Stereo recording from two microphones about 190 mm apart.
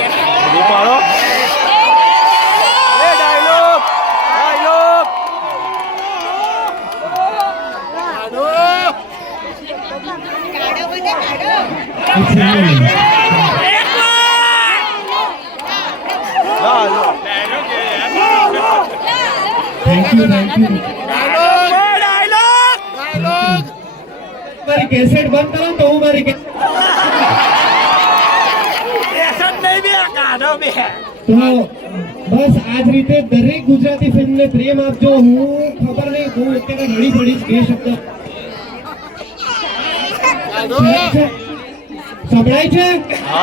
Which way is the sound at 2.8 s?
25° left (ahead or behind).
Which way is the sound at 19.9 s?
15° right (ahead or behind).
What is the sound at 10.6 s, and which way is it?
Chatter, 50° right (ahead or behind).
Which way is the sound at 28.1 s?
55° right (ahead or behind).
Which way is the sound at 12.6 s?
50° right (ahead or behind).